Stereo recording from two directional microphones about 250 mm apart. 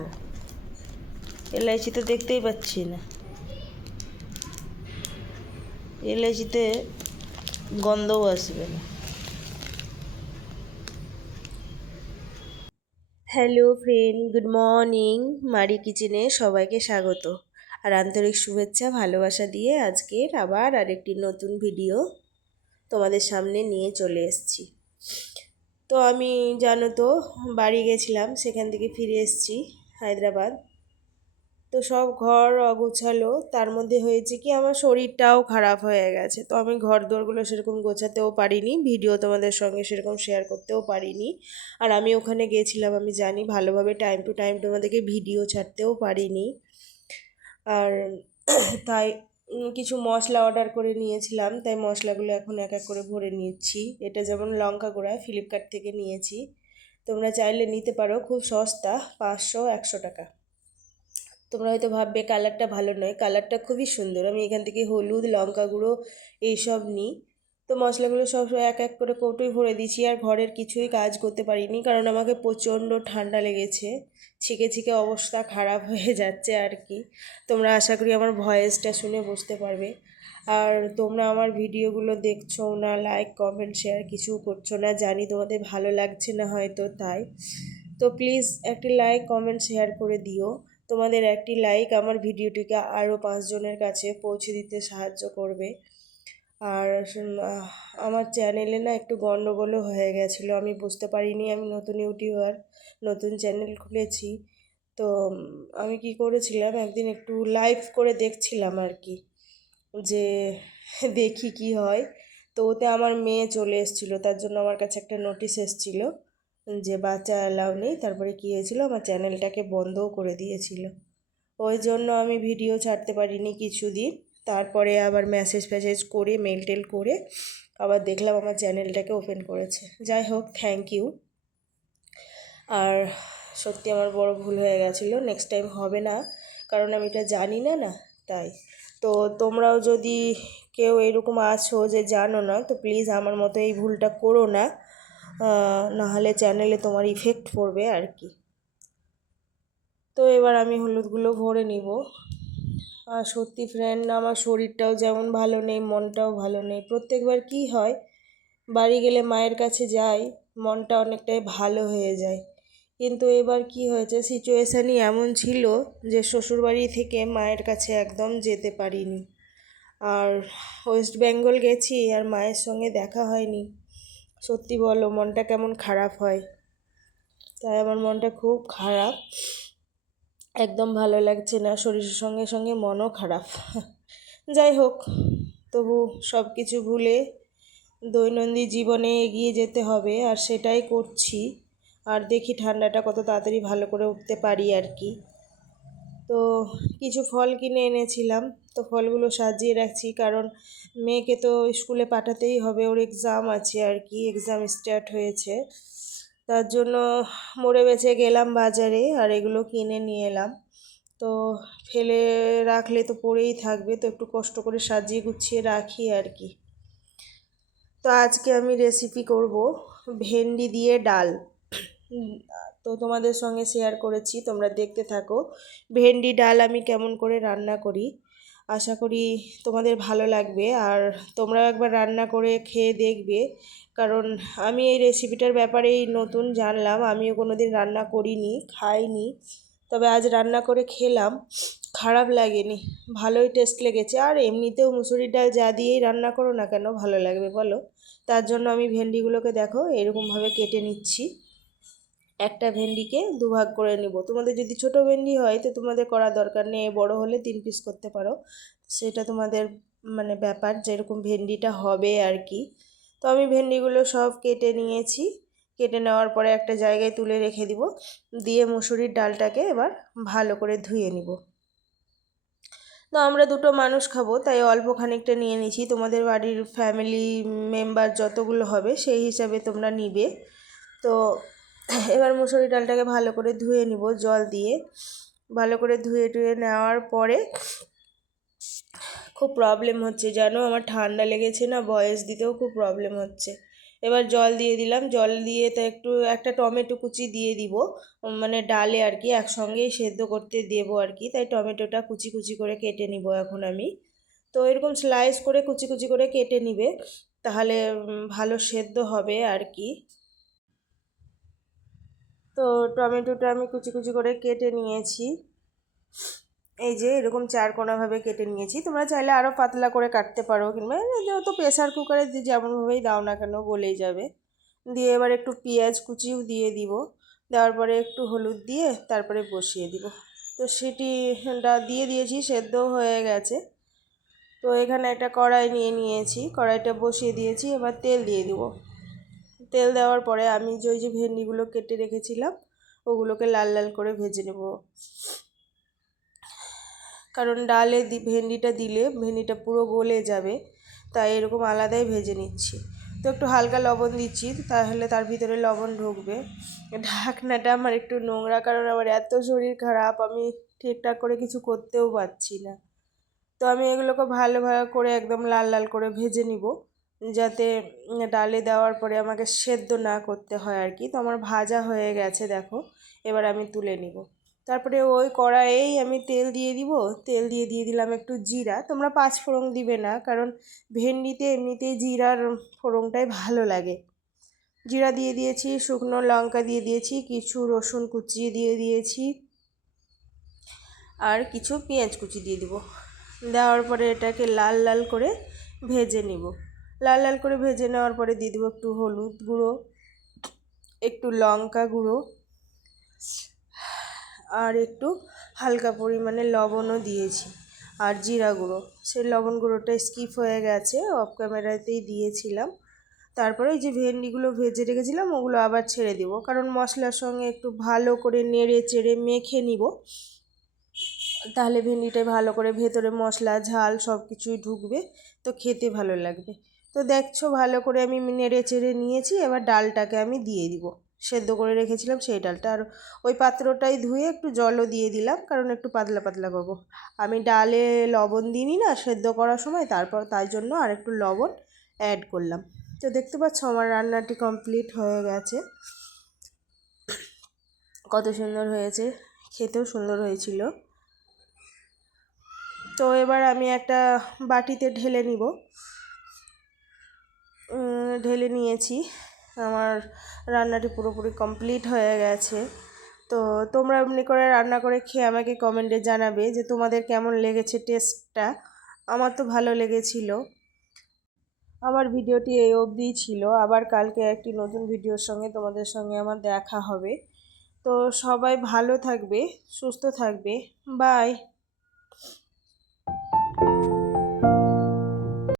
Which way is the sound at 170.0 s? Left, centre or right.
Right.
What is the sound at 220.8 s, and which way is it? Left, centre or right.
A woman's voice, centre.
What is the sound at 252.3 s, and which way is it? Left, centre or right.
Speech, right.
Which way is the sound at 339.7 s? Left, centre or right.
Centre.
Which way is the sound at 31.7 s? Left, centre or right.
Right.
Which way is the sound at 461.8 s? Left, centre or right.
Centre.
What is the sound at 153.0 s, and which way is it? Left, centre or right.
Speech, centre.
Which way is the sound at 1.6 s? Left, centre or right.
Centre.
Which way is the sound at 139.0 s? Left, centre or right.
Centre.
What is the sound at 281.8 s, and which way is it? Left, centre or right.
Speech, centre.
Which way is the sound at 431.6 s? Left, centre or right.
Right.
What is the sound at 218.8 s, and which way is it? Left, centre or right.
A woman's voice, centre.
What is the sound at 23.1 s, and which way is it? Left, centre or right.
Speech, right.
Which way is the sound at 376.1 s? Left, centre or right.
Centre.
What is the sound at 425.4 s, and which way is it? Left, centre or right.
Speech, right.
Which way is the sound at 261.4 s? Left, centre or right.
Right.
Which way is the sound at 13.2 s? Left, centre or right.
Right.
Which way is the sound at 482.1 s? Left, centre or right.
Centre.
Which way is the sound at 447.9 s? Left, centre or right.
Centre.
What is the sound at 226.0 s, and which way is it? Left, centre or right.
A woman's voice, right.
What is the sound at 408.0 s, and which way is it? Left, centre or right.
Speech, centre.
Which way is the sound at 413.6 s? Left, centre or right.
Centre.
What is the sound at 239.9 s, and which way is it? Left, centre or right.
A woman's voice, centre.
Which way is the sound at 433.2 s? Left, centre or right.
Centre.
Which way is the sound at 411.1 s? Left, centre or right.
Centre.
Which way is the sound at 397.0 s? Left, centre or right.
Centre.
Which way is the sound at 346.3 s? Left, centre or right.
Centre.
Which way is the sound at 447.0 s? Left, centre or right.
Centre.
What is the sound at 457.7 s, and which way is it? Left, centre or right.
Music, centre.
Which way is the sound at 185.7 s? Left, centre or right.
Right.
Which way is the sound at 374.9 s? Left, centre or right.
Centre.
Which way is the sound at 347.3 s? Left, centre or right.
Centre.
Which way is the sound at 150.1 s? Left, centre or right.
Centre.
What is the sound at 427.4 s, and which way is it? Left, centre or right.
Speech, centre.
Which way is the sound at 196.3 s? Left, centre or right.
Right.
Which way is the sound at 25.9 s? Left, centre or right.
Right.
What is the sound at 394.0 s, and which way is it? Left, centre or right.
A woman's voice, centre.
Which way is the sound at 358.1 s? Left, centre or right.
Centre.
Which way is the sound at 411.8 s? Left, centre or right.
Centre.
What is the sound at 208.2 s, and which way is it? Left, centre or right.
A woman's voice, right.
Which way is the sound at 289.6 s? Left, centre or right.
Centre.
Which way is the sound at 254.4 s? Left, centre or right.
Centre.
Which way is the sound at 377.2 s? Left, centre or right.
Centre.